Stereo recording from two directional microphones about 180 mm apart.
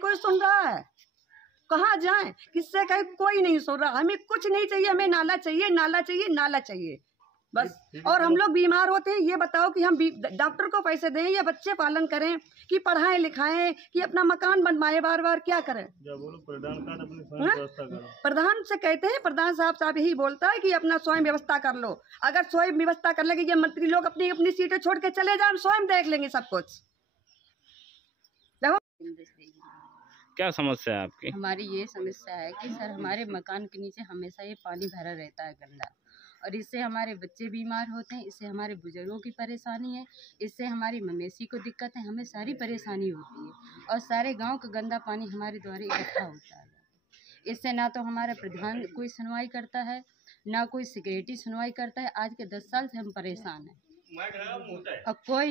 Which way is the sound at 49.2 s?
15° right (ahead or behind).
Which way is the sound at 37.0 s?
10° right (ahead or behind).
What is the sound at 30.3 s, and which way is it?
A woman's voice, 10° right (ahead or behind).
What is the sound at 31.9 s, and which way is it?
A woman's voice, 25° right (ahead or behind).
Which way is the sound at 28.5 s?
10° right (ahead or behind).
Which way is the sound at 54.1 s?
45° right (ahead or behind).